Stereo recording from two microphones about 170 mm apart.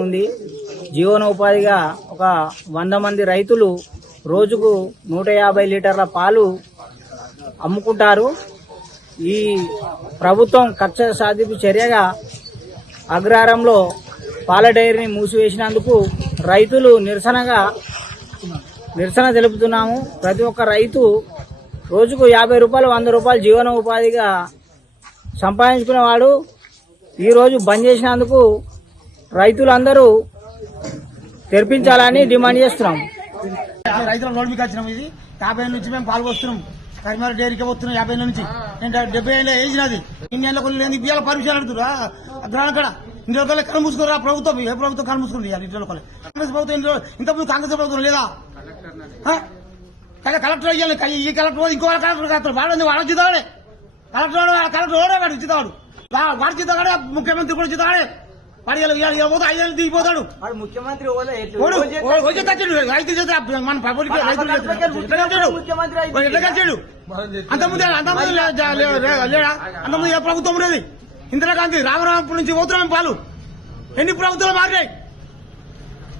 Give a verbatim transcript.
ఉంది. జీవనోపాధిగా ఒక వంద మంది రైతులు రోజుకు నూట యాభై లీటర్ల పాలు అమ్ముకుంటారు. ఈ ప్రభుత్వం కక్ష సాధింపు చర్యగా అగ్రహారంలో పాల డైరీని మూసివేసినందుకు రైతులు నిరసనగా నిరసన తెలుపుతున్నాము. ప్రతి ఒక్క రైతు రోజుకు యాభై రూపాయలు వంద రూపాయలు జీవనోపాధిగా సంపాదించుకునేవాడు ఈరోజు బంద్ చేసినందుకు రైతులందరూ తెరిపించాలని డిమాండ్ చేస్తున్నాం. రైతుల రోడ్డు మీకు వచ్చినాం. ఇది యాభై నుంచి మేము పాల్గొస్తున్నాం. కరీంనగర్ డైరీకి వస్తున్నాం యాభై నుంచి. నేను డెబ్బై ఏళ్ళ ఏజ్ నాది. ఇన్ని ఏళ్ళ కొన్ని లేదు ఇవాళ పర్మిషన్ అడుగుతురా అగ్రహారం కడ ఇన్ని రోజులు కళ్ళు మూసుకురా ప్రభుత్వం. ఏ ప్రభుత్వం కళ్ళు మూసుకుంది ఇంటి రోజులు కాంగ్రెస్ ప్రభుత్వం ఇంతకుముందు కాంగ్రెస్ ప్రభుత్వం లేదా కలెక్టర్ అయ్యాలి. ఈ కలెక్టర్ ఇంకో కలెక్టర్ కాదు వాడు వాడు చితాడే కలెక్టర్ కలెక్టర్ ఓడే వాడు చితాడు వాడు చితాడే ముఖ్యమంత్రి కూడా చితాడే వాడు పోతే ఐదేళ్ళు దిగిపోతాడు. ముఖ్యమంత్రి మన పబ్లిక్ ఎట్లా కలిసాడు అంతకుముందు అంతకుముందు లేడా అంతకుముందు ఏ ప్రభుత్వం ఉండేది? ఇందిరాగాంధీ రామరామపురం నుంచి పోతున్నాం పాలు ఎన్ని ప్రభుత్వాలు మారినాయి?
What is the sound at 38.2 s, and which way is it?
A man's voice, 20° left (ahead or behind).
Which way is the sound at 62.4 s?
35° left (ahead or behind).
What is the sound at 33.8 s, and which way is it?
A man's voice, 15° left (ahead or behind).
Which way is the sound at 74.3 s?
35° left (ahead or behind).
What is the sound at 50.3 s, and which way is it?
A man's voice, 35° left (ahead or behind).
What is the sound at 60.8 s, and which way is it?
A man's voice, 15° right (ahead or behind).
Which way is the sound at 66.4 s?
35° left (ahead or behind).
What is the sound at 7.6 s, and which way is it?
A man's voice, 5° left (ahead or behind).